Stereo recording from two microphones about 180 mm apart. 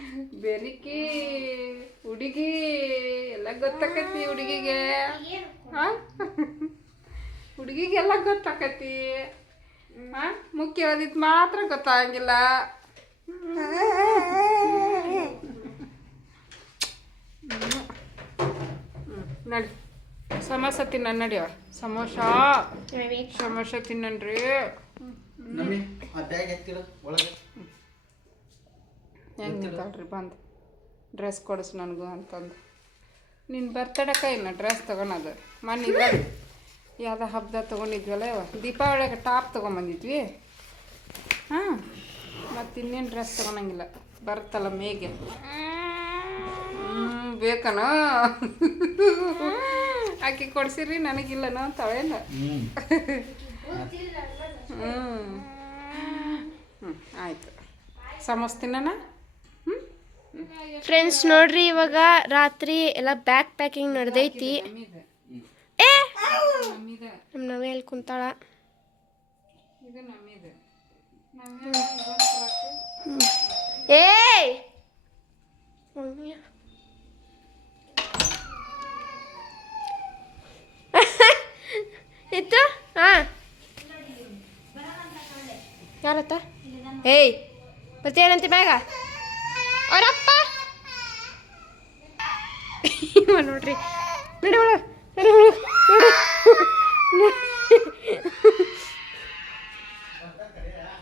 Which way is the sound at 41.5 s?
5° right (ahead or behind).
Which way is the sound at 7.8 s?
5° right (ahead or behind).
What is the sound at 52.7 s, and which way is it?
Speech, centre (ahead or behind).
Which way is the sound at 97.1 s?
5° left (ahead or behind).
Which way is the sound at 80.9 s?
10° right (ahead or behind).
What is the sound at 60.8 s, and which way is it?
A woman's voice, 5° right (ahead or behind).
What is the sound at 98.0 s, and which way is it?
Laughter, 5° left (ahead or behind).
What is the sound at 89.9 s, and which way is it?
Music, 5° left (ahead or behind).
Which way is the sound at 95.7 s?
10° right (ahead or behind).